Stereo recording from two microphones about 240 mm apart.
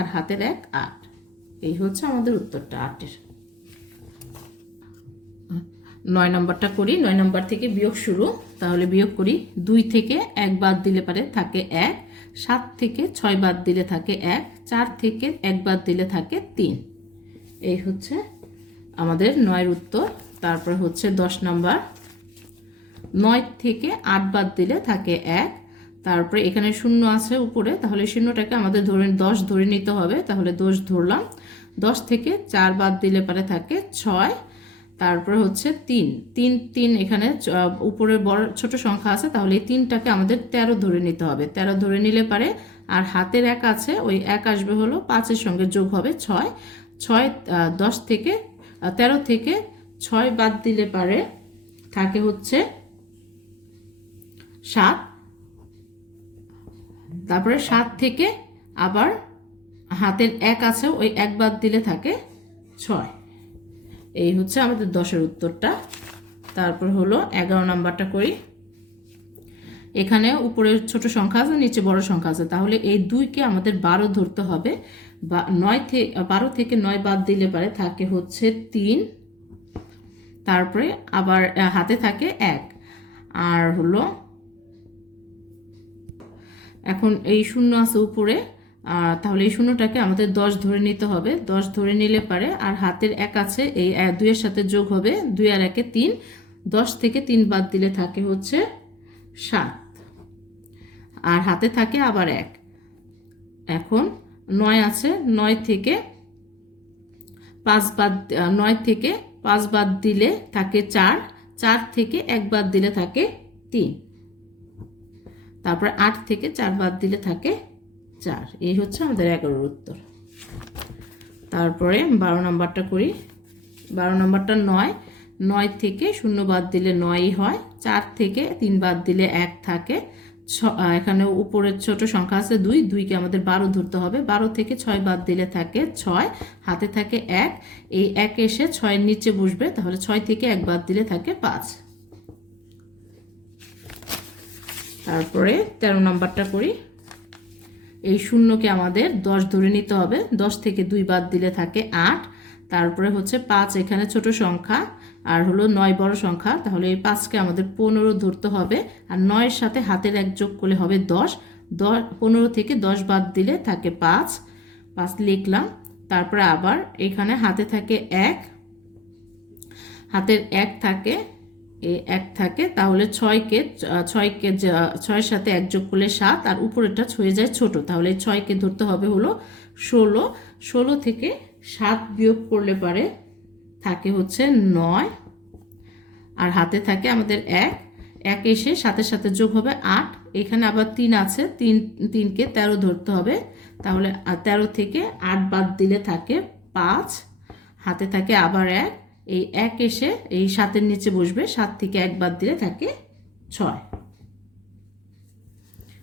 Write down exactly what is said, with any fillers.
আর হাতের এক আট। এই হচ্ছে আমাদের উত্তরটা আটের। নয় নম্বরটা করি। নয় নম্বর থেকে বিয়োগ শুরু। তাহলে বিয়োগ করি। দুই থেকে এক বাদ দিলে পারে থাকে এক, সাত থেকে ছয় বাদ দিলে থাকে এক, চার থেকে এক বাদ দিলে থাকে তিন। এই হচ্ছে আমাদের নয়ের উত্তর। তারপর হচ্ছে দশ নম্বর। নয় থেকে আট বাদ দিলে থাকে এক, তারপরে এখানে শূন্য আছে উপরে, তাহলে শূন্যটাকে আমাদের ধরে দশ ধরে নিতে হবে। তাহলে দশ ধরলাম। দশ থেকে চার বাদ দিলে পারে থাকে ছয়, তারপরে হচ্ছে তিন। তিন তিন এখানে উপরে বড় ছোট সংখ্যা আছে, তাহলে এই তিনটাকে আমাদের তেরো ধরে নিতে হবে। তেরো ধরে নিলে পারে, আর হাতের এক আছে, ওই এক আসবে হলো পাঁচের সঙ্গে যোগ হবে ছয়। ছয় দশ থেকে তেরো থেকে ছয় বাদ দিলে পারে থাকে হচ্ছে সাত। তারপরে সাত থেকে আবার হাতের এক আছে, ওই এক বাদ দিলে থাকে ছয়। এই হচ্ছে আমাদের দশের উত্তরটা। তারপর হলো এগারো নাম্বারটা করি। এখানে উপরে ছোট সংখ্যা আছে, নিচে বড় সংখ্যা আছে, তাহলে এই দুইকে আমাদের বারো ধরতে হবে। বা নয় থেকে বারো থেকে নয় বাদ দিলে পারে থাকে হচ্ছে তিন, তারপরে আবার হাতে থাকে এক, আর হলো এখন এই শূন্য আছে উপরে, তাহলে এই শূন্যটাকে আমাদের দশ ধরে নিতে হবে। দশ ধরে নিলে পারে, আর হাতের এক আছে, এই দুইয়ের সাথে যোগ হবে, দুই আর একে তিন। দশ থেকে তিন বাদ দিলে থাকে হচ্ছে সাত, আর হাতে থাকে আবার এক। এখন নয় আছে, নয় থেকে পাঁচ বাদ নয় থেকে পাঁচ বাদ দিলে থাকে চার, চার থেকে এক বাদ দিলে থাকে তিন, তারপরে আট থেকে চার বাদ দিলে থাকে চার। এই হচ্ছে আমাদের এগারোর উত্তর। তারপরে বারো নম্বরটা করি। বারো নম্বরটা নয়। নয় থেকে শূন্য বাদ দিলে নয়ই হয়। চার থেকে তিন বাদ দিলে এক থাকে। ছ এখানে উপরের ছোট সংখ্যা আছে দুই, দুইকে আমাদের বারো ধরতে হবে। বারো থেকে ছয় বাদ দিলে থাকে ছয়, হাতে থাকে এক, এই এক এসে ছয়ের নিচে বসবে, তাহলে ছয় থেকে এক বাদ দিলে থাকে পাঁচ। তারপরে তেরো নম্বরটা করি। এই শূন্যকে আমাদের দশ ধরে নিতে হবে। দশ থেকে দুই বাদ দিলে থাকে আট, তারপরে হচ্ছে পাঁচ এখানে ছোট সংখ্যা, আর হলো নয় বড় সংখ্যা, তাহলে এই পাঁচকে আমাদের পনেরো ধরতে হবে, আর নয়ের সাথে হাতের এক যোগ করলে হবে দশ। দশ পনেরো থেকে দশ বাদ দিলে থাকে পাঁচ, পাঁচ লিখলাম। তারপরে আবার এখানে হাতে থাকে এক, হাতের এক থাকে, এই এক থাকে, তাহলে ছয়কে ছয়কে ছয়ের সাথে এক যোগ করলে সাত, আর উপরেরটা হয়ে যায় ছোট, তাহলে ছয়কে ধরতে হবে হলো ষোলো। ষোলো থেকে সাত বিয়োগ করলে পারে থাকে হচ্ছে নয়, আর হাতে থাকে আমাদের এক, এক এসে সাথে সাথে যোগ হবে আট। এখানে আবার তিন আছে, তিন তিনকে তেরো ধরতে হবে, তাহলে তেরো থেকে আট বাদ দিলে থাকে পাঁচ, হাতে থাকে আবার এক, এই এক এসে এই সাতের নিচে বসবে, সাত থেকে এক বাদ দিলে থাকে ছয়।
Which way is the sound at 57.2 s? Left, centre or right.
Left.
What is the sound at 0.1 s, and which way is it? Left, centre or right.
A woman's voice, left.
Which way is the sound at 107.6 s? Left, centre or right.
Left.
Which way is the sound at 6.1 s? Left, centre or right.
Left.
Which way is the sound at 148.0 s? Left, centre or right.
Left.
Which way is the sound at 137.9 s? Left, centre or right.
Left.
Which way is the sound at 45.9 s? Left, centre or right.
Left.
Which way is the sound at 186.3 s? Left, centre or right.
Left.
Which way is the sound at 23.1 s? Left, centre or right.
Left.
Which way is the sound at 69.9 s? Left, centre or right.
Left.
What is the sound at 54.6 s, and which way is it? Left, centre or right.
Speech, left.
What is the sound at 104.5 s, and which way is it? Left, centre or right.
A woman's voice, left.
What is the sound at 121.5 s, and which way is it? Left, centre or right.
Speech, left.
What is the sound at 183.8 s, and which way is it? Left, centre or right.
Speech, left.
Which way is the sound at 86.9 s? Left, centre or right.
Left.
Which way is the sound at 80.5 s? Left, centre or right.
Left.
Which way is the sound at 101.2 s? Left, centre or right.
Left.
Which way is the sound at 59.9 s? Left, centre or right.
Left.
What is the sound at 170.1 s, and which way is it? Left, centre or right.
A woman's voice, left.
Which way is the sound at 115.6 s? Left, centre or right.
Left.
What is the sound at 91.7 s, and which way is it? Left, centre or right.
A woman's voice, left.